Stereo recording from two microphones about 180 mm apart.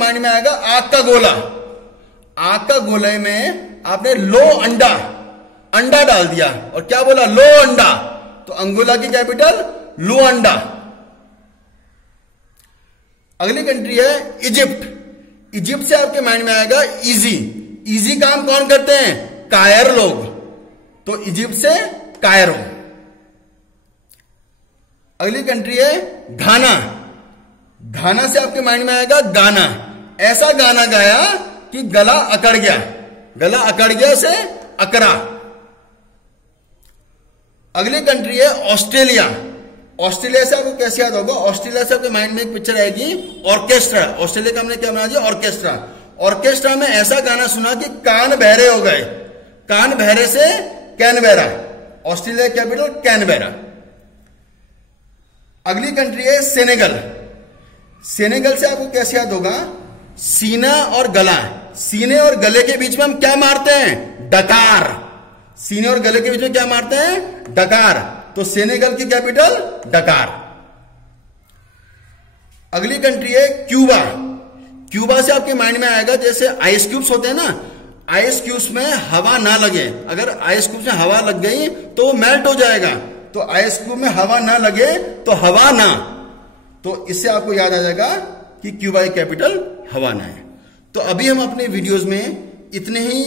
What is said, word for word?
Mind में आएगा आग का गोला। आग का गोले में आपने लो अंडा, अंडा डाल दिया और क्या बोला, लो अंडा, तो अंगोला की कैपिटल लुआंडा। अगली कंट्री है इजिप्ट। इजिप्ट से आपके माइंड में आएगा इजी। इजी काम कौन करते हैं, कायर लोग, तो इजिप्ट से कायरो। अगली कंट्री है घाना। घाना से आपके माइंड में आएगा गाना। ऐसा गाना गाया कि गला अकड़ गया, गला अकड़ गया से अकरा। अगली कंट्री है ऑस्ट्रेलिया। ऑस्ट्रेलिया से आपको कैसे याद होगा, ऑस्ट्रेलिया से आपके माइंड में एक पिक्चर आएगी ऑर्केस्ट्रा। ऑस्ट्रेलिया का हमने क्या बना दिया, ऑर्केस्ट्रा। ऑर्केस्ट्रा में ऐसा गाना सुना कि कान बहरे हो गए, कान बहरे से कैनबेरा। Australia capital Canberra. अगली कंट्री है सेनेगल। सेनेगल से आपको कैसे याद होगा, सीना और गला। सीने और गले के बीच में हम क्या मारते हैं, डकार। सीने और गले के बीच में क्या मारते हैं, डकार, तो सेनेगल की कैपिटल डकार। अगली कंट्री है क्यूबा। क्यूबा से आपके माइंड में आएगा जैसे आइस क्यूब्स होते हैं ना, आइस क्यूब्स में हवा ना लगे। अगर आइस क्यूब्स में हवा लग गई तो वो मेल्ट हो जाएगा, तो आइस क्यूब में हवा ना लगे तो हवा ना, तो इससे आपको याद आ जाएगा कि क्यूबा की कैपिटल हवाना है। तो अभी हम अपने वीडियोस में इतने ही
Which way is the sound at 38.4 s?
60° left (ahead or behind).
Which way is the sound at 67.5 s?
50° left (ahead or behind).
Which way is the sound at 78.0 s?
80° left.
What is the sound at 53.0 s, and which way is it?
A man's voice, 55° left (ahead or behind).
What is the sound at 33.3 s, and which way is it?
A man's voice, 55° left (ahead or behind).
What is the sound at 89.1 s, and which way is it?
A man's voice, 55° left (ahead or behind).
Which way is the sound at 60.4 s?
60° left (ahead or behind).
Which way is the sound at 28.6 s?
60° left (ahead or behind).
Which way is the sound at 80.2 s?
80° left.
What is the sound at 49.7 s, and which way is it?
A man's voice, 65° left (ahead or behind).